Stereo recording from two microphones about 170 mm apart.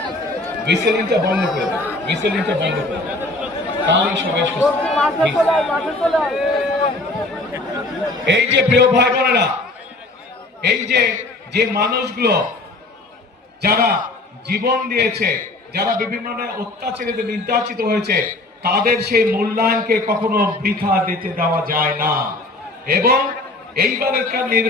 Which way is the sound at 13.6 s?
65° right (ahead or behind).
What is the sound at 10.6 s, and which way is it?
A man's voice, 75° right (ahead or behind).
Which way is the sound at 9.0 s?
75° right (ahead or behind).